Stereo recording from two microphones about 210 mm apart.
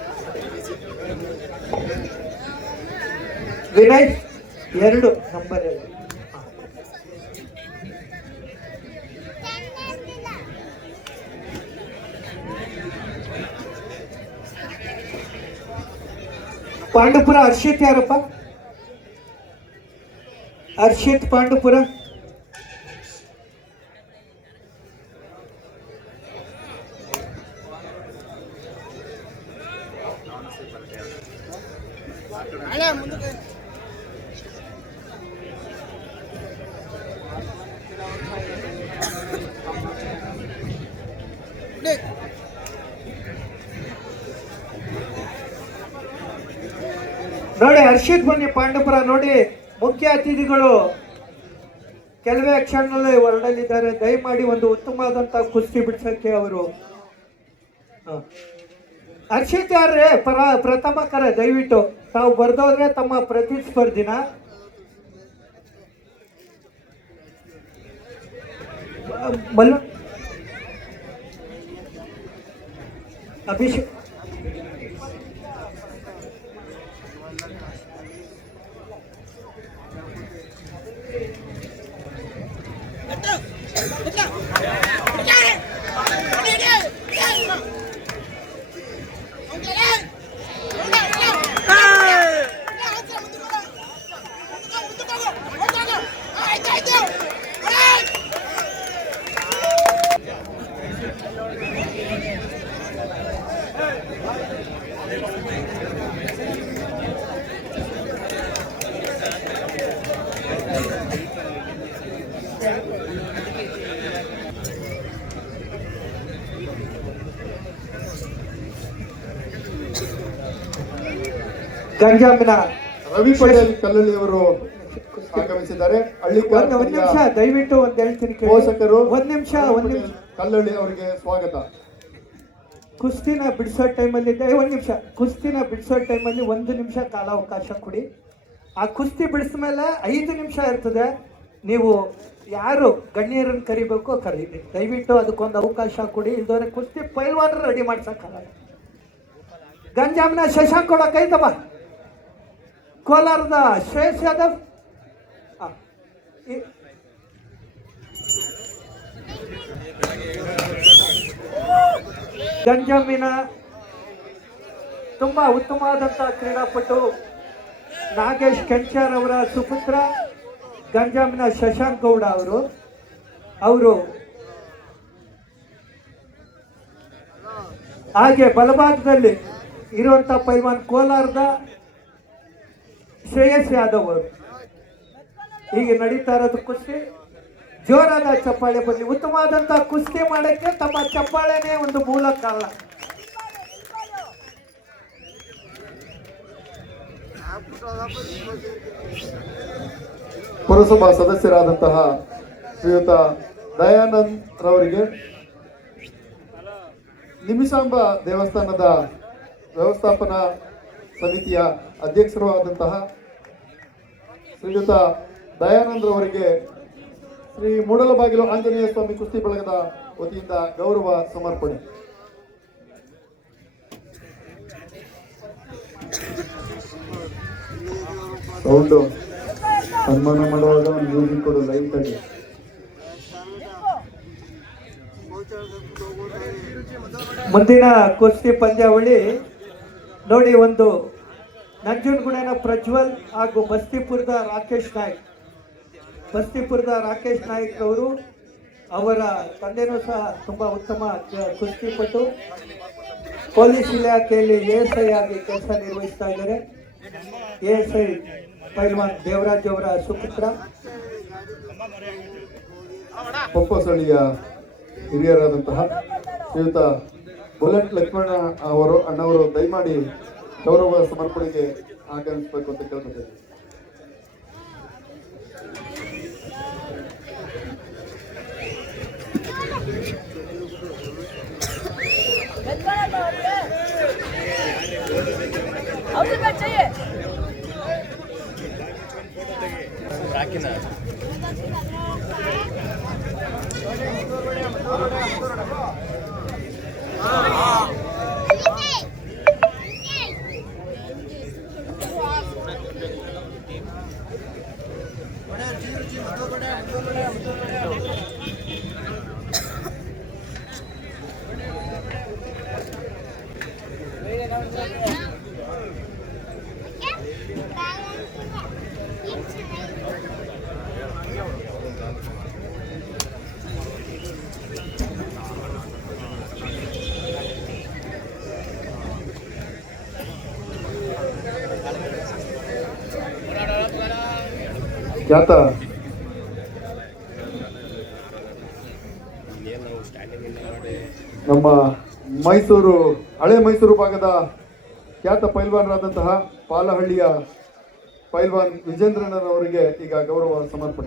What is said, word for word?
ವಿನಯ್ ಎರಡು ನಂಬರ್ ಎರಡು. ಪಾಂಡುಪುರ ಹರ್ಷಿತ್ ಯಾರಪ್ಪ? ಹರ್ಷಿತ್ ಪಾಂಡುಪುರ. ನೋಡಿ ಹರ್ಷಿತ್ ಬನ್ನಿ ಪಾಂಡುಪುರ. ನೋಡಿ ಮುಖ್ಯ ಅತಿಥಿಗಳು ಕೆಲವೇ ಕ್ಷಣದಲ್ಲಿ ಹೊರಡಲಿದ್ದಾರೆ. ದಯಮಾಡಿ ಒಂದು ಉತ್ತಮವಾದಂತಹ ಕುಸ್ತಿ ಬಿಡ್ಸಕ್ಕೆ ಅವರು. ಹರ್ಷಿತ್ ಯಾರ್ರೆ ಪರ ಪ್ರಥಮ ಕರೆ ದಯವಿಟ್ಟು ತಾವು ಬರ್ದೋದ್ರೆ ತಮ್ಮ ಪ್ರತಿಸ್ಪರ್ಧಿನ. ಮಲ್ಲು ಅಭಿಷೇಕ್ ಗಂಜಾಮಿನ ರವಿ ಪಟೇಲ್ ಕಲ್ಲಳ್ಳಿ ಅವರು ಆಗಮಿಸಿದ್ದಾರೆ. ಹಳ್ಳಿ ಒಂದ್ ನಿಮಿಷ ದಯವಿಟ್ಟು ಒಂದ್ ಹೇಳ್ತೀನಿ ಪೋಷಕರು. ಒಂದ್ ನಿಮಿಷ ಒಂದ್ ನಿಮಿಷ ಕಲ್ಲಳ್ಳಿ ಅವರಿಗೆ ಸ್ವಾಗತ. ಕುಸ್ತಿನ ಬಿಡಿಸೋ ಟೈಮಲ್ಲಿ ಒಂದ್ ನಿಮಿಷ ಕುಸ್ತಿನ ಬಿಡಿಸೋ ಟೈಮಲ್ಲಿ ಒಂದು ನಿಮಿಷ ಕಾಲಾವಕಾಶ ಕೊಡಿ. ಆ ಕುಸ್ತಿ ಬಿಡಿಸ್ಮೇಲೆ ಐದು ನಿಮಿಷ ಇರ್ತದೆ. ನೀವು ಯಾರು ಗಣ್ಯರನ್ನು ಕರಿಬೇಕು ಕರೀರಿ. ದಯವಿಟ್ಟು ಅದಕ್ಕೊಂದು ಅವಕಾಶ ಕೊಡಿ. ಇಲ್ದವ್ರೆ ಕುಸ್ತಿ ಪೈಲ್ವಾನ್ರು ರೆಡಿ ಮಾಡ್ಸಕ್ಕಾಗಲ್ಲ. ಗಂಜಾಮಿನ ಶಶಾಂಕ್ ಕೊಡ ಕೈತಮ್ಮ. ಕೋಲಾರದ ಶ್ರೇಯಸ್ ಯಾದವ್. ಗಂಜಾಮಿನ ತುಂಬಾ ಉತ್ತಮವಾದಂತಹ ಕ್ರೀಡಾಪಟು ನಾಗೇಶ್ ಕೆಂಚಾರ್ ಅವರ ಸುಪುತ್ರ ಗಂಜಾಮಿನ ಶಶಾಂಕ್ ಗೌಡ ಅವರು ಅವರು ಹಾಗೆ ಬಲಭಾಗದಲ್ಲಿ ಇರುವಂತ ಪೈಲ್ವಾನ್ ಕೋಲಾರದ ಶ್ರೇಯಸ್ ಯಾದವ್ ಅವರು. ಹೀಗೆ ನಡೀತಾ ಇರೋದು ಕುಸ್ತಿ. ಜೋರಾದ ಚಪ್ಪಾಳೆ ಬರಲಿ. ಉತ್ತಮವಾದಂತಹ ಕುಸ್ತಿ ಮಾಡಕ್ಕೆ ತಮ್ಮ ಚಪ್ಪಾಳೆನೇ ಒಂದು ಮೂಲ ಕಾರಣ. ಪುರಸಭಾ ಸದಸ್ಯರಾದಂತಹ ಶ್ರೀಯುತ ದಯಾನಂದ್ ರವರಿಗೆ, ನಿಮಿಷಾಂಬ ದೇವಸ್ಥಾನದ ವ್ಯವಸ್ಥಾಪನಾ ಸಮಿತಿಯ ಅಧ್ಯಕ್ಷರು ಆದಂತಹ ಶ್ರೀಯುತ ದಯಾನಂದ್ ರವರಿಗೆ ಶ್ರೀ ಮೂಡಲಬಾಗಿಲು ಆಂಜನೇಯ ಸ್ವಾಮಿ ಕುಸ್ತಿ ಬಳಗದ ವತಿಯಿಂದ ಗೌರವ ಸಮರ್ಪಣೆ. ಸೌಂಡು ಸನ್ಮಾನ ಮಾಡುವಾಗ ಒಂದು ಮ್ಯೂಸಿಕ್ ಕೊಡು ಲೈಟ್ ಆಗಿ. ಮುಂದಿನ ಕುಸ್ತಿ ಪಂದ್ಯಾವಳಿ ನೋಡಿ. ಒಂದು ನಂಜನಗೂಡಿನ ಪ್ರಜ್ವಲ್ ಹಾಗೂ ಬಸ್ತಿಪುರದ ರಾಕೇಶ್ ನಾಯ್ಕ್. ಬಸ್ತಿಪುರದ ರಾಕೇಶ್ ನಾಯ್ಕ್ ಅವರು, ಅವರ ತಂದೆನೂ ಸಹ ತುಂಬಾ ಉತ್ತಮ ಕುಸ್ತಿಪಟು, ಪೊಲೀಸ್ ಇಲಾಖೆಯಲ್ಲಿ ಎ ಎಸ್ ಐ ಆಗಿ ಕೆಲಸ ನಿರ್ವಹಿಸ್ತಾ ಇದ್ದಾರೆ. ಎ ಎಸ್ ಐ ಪೈಲ್ವಾನ್ ದೇವರಾಜ್ ಅವರ ಸುಪುತ್ರ, ಪೊಪ್ಪಸಳಿಯ ಹಿರಿಯರಾದಂತಹ ಶ್ರೀಯುತ ಬುಲೆಟ್ ಲಕ್ಷ್ಮಣ ಅವರು ಅಣ್ಣವರು ದಯಮಾಡಿ ಗೌರವ ಸಮರ್ಪಣೆಗೆ ಆಗಮಿಸಬೇಕು ಅಂತ ಕೇಳ್ಕೊಳ್ತೇವೆ. ಖ್ಯಾತ ನಮ್ಮ ಮೈಸೂರು ಹಳೆ ಮೈಸೂರು ಭಾಗದ ಖ್ಯಾತ ಪೈಲ್ವಾನರಾದಂತಹ ಪಾಲಹಳ್ಳಿಯ ಪೈಲ್ವಾನ್ ವಿಜೇಂದ್ರನವರಿಗೆ ಈಗ ಗೌರವ ಸಮರ್ಪಣೆ.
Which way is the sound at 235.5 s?
15° right (ahead or behind).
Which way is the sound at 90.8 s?
20° left (ahead or behind).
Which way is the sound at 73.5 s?
15° left (ahead or behind).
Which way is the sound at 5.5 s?
15° left (ahead or behind).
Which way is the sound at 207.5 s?
15° left (ahead or behind).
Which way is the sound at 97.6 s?
20° left (ahead or behind).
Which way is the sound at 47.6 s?
15° left (ahead or behind).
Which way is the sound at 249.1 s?
15° left (ahead or behind).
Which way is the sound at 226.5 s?
15° right (ahead or behind).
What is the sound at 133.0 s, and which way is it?
A man's voice, 15° left (ahead or behind).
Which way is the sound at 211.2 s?
15° left (ahead or behind).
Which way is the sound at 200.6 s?
15° left (ahead or behind).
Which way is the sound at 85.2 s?
20° left (ahead or behind).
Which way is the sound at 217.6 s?
15° left (ahead or behind).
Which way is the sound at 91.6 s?
10° right (ahead or behind).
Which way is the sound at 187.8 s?
10° left (ahead or behind).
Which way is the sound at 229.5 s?
10° left (ahead or behind).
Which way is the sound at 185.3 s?
15° left (ahead or behind).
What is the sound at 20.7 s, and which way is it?
Speech, 15° left (ahead or behind).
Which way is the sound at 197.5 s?
15° right (ahead or behind).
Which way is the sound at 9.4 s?
Centre (ahead or behind).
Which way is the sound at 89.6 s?
20° left (ahead or behind).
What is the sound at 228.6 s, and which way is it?
A man's voice, 15° left (ahead or behind).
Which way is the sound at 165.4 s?
5° left (ahead or behind).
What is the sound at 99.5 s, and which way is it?
Run, 5° left (ahead or behind).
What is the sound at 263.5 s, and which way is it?
A man's voice, 20° left (ahead or behind).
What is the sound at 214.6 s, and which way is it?
A man's voice, 20° left (ahead or behind).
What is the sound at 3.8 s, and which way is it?
Speech, 15° left (ahead or behind).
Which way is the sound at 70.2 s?
55° left (ahead or behind).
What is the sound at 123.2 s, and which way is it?
A man's voice, 15° left (ahead or behind).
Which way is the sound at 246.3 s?
15° left (ahead or behind).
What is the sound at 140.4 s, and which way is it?
A man's voice, 15° left (ahead or behind).